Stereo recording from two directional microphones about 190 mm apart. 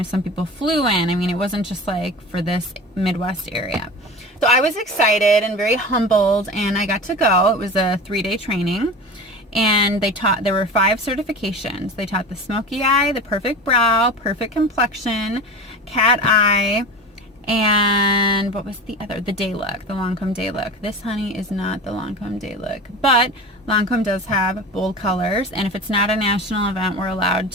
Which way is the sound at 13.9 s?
30° left (ahead or behind).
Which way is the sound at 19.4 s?
30° left (ahead or behind).